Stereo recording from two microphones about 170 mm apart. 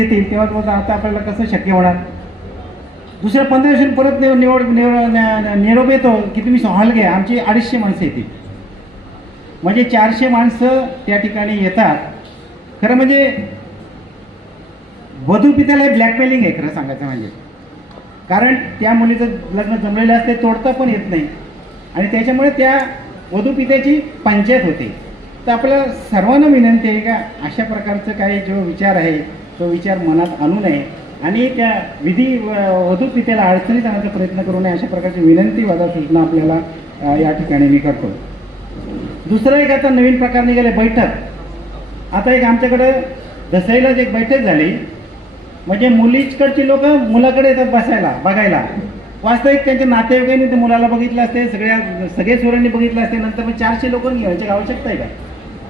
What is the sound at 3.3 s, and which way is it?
A man's voice, 35° right (ahead or behind).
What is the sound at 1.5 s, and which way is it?
A man's voice, 35° right (ahead or behind).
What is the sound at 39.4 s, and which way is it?
Speech, 25° right (ahead or behind).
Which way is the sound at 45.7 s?
40° right (ahead or behind).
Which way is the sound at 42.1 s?
25° right (ahead or behind).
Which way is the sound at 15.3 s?
35° right (ahead or behind).